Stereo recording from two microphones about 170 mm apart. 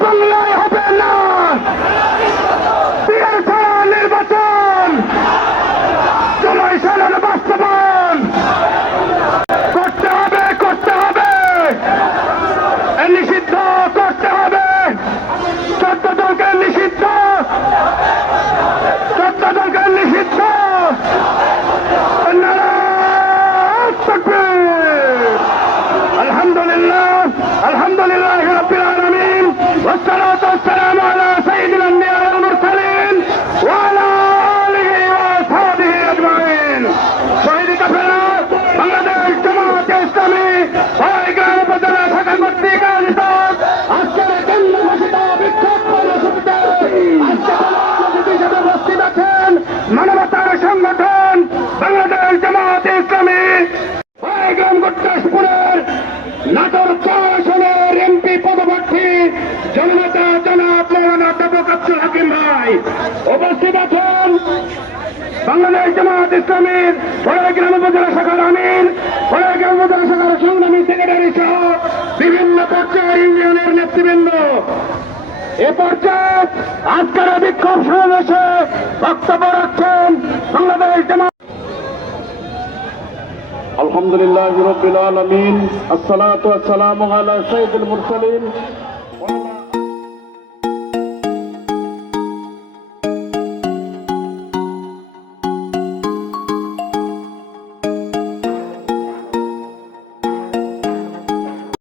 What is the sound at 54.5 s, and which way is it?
Music, 15° right (ahead or behind).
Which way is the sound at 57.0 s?
45° right (ahead or behind).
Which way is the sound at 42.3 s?
5° right (ahead or behind).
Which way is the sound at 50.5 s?
5° right (ahead or behind).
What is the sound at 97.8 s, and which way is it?
Music, 5° left (ahead or behind).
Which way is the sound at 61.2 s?
90° right.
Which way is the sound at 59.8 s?
50° right (ahead or behind).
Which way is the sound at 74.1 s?
60° right (ahead or behind).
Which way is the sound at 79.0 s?
5° right (ahead or behind).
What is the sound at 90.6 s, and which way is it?
Music, 5° left (ahead or behind).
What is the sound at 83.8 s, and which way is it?
A man's voice, 40° right (ahead or behind).